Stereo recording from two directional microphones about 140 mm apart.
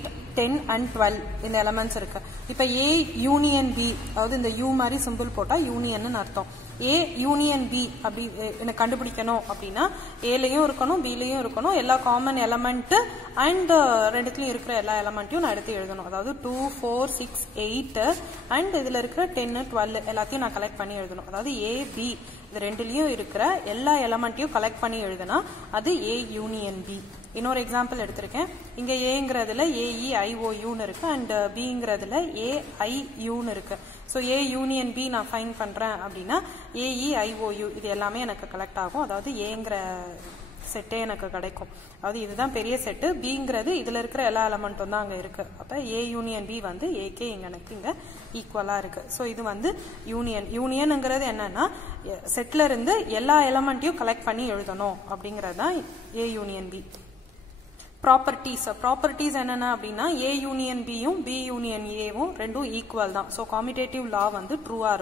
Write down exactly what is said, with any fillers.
ten and twelve இந்த elements இருக்கு. இப்போ A யூனியன் B, அதாவது இந்த U மாதிரி சிம்பிள் போட்டா யூனியன் அர்த்தம். A யூனியன் B அப்படி எனக்கு கண்டுபிடிக்கணும் அப்படின்னா ஏலையும் இருக்கணும் பிலையும் இருக்கணும், எல்லா காமன் எலமெண்ட் அண்ட் ரெண்டுத்துலயும் இருக்கிற எல்லா எலமெண்ட்டையும் நான் எடுத்து எழுதணும். அதாவது two four six eight and இதுல இருக்கிற டென் டுவெல் எல்லாத்தையும் நான் கலெக்ட் பண்ணி எழுதணும். அதாவது A B இது ரெண்டுலயும் இருக்கிற எல்லா எலமெண்ட்டையும் கலெக்ட் பண்ணி எழுதுனா அது A யூனியன் B. இன்னொரு எக்ஸாம்பிள் எடுத்திருக்கேன். இங்க ஏங்கிறதுல ஏஇஐஓயூன்னு இருக்கு அண்ட் பிங்கிறதுல ஏஐயூன்னு இருக்கு. ஸோ ஏ யூனியன் பி நான் ஃபைன் பண்றேன் அப்படின்னா ஏஇஐஓயூ இது எல்லாமே எனக்கு கலெக்ட் ஆகும். அதாவது ஏங்கிற செட்டே எனக்கு கிடைக்கும். அதாவது இதுதான் பெரிய செட்டு, பிங்கிறது இதுல இருக்கிற எல்லா எலமெண்ட்டும் தான் அங்க இருக்கு. அப்ப ஏ யூனியன் பி வந்து ஏகே இங்க எனக்கு இங்க ஈக்குவலா இருக்கு. ஸோ இது வந்து யூனியன். யூனியன்ங்கிறது என்னன்னா செட்ல இருந்து எல்லா எலமெண்ட்டையும் கலெக்ட் பண்ணி எழுதணும் அப்படிங்கிறது தான் A union B. Properties properties என்னென்ன அப்படின்னா ஏ யூனியன் பியும் பி யூனியன் ஏவும் ரெண்டும் ஈக்குவல் தான். ஸோ காமிடேட்டிவ் லா வந்து ட்ரூவா இருக்கும்.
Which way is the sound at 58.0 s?
15° right (ahead or behind).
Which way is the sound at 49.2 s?
15° right (ahead or behind).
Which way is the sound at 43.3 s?
10° right (ahead or behind).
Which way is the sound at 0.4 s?
20° right (ahead or behind).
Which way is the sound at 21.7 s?
15° right (ahead or behind).